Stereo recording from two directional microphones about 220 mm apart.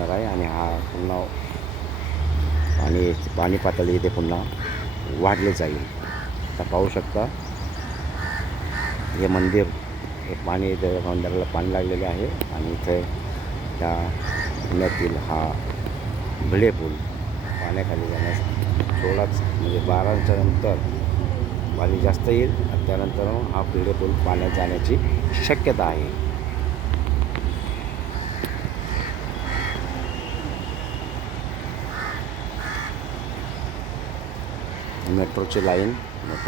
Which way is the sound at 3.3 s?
25° left (ahead or behind).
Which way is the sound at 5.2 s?
20° left (ahead or behind).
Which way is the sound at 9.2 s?
10° left (ahead or behind).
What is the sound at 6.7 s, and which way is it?
Speech, 10° left (ahead or behind).